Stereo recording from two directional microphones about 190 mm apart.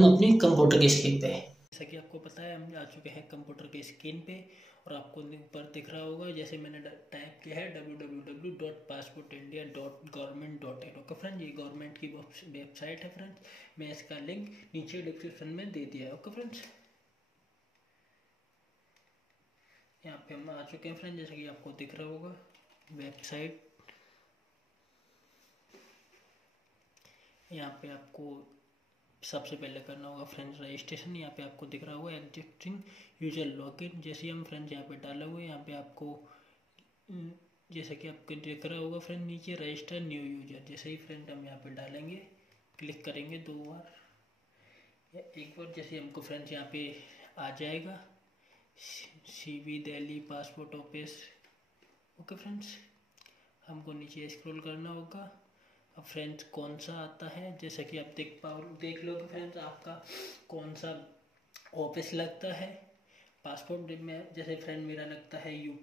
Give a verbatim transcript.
अपनी कंप्यूटर की स्क्रीन पे। जैसा कि आपको पता है हम आ चुके हैं कंप्यूटर की स्क्रीन पे और आपको ऊपर दिख रहा होगा जैसे मैंने टाइप किया है W W W dot passport India dot government dot in. Okay friends, ये गवर्नमेंट की वेबसाइट है फ्रेंड्स। मैं इसका लिंक नीचे डिस्क्रिप्शन में दे दिया है। ओके फ्रेंड्स, यहाँ पे हम आ चुके हैं फ्रेंड्स, जैसा कि आपको दिख रहा होगा वेबसाइट। यहाँ पे आपको सबसे पहले करना होगा फ्रेंड्स रजिस्ट्रेशन। यहाँ पे आपको दिख रहा होगा एग्जिस्टिंग यूजर लॉगिन। जैसे हम फ्रेंड्स यहाँ पे डाले हुए, यहाँ पे आपको जैसा कि आपको दिख रहा होगा फ्रेंड नीचे रजिस्टर न्यू यूजर। जैसे ही फ्रेंड हम यहाँ पे डालेंगे, क्लिक करेंगे दो बार या एक बार, जैसे हमको फ्रेंड्स यहाँ पे आ जाएगा CB Delhi passport office. Okay friends, हमको नीचे स्क्रॉल करना होगा। अब फ्रेंड्स कौन सा आता है, जैसा कि आप देख पाओ देख लो फ्रेंड्स आपका कौन सा ऑफिस लगता है पासपोर्ट में। जैसे फ्रेंड मेरा लगता है यू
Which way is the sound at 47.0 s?
40° left (ahead or behind).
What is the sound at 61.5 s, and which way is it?
Speech, 60° left (ahead or behind).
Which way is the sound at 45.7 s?
55° left (ahead or behind).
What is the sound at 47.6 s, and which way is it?
Speech, 40° left (ahead or behind).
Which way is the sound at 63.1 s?
40° left (ahead or behind).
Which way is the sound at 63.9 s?
60° left (ahead or behind).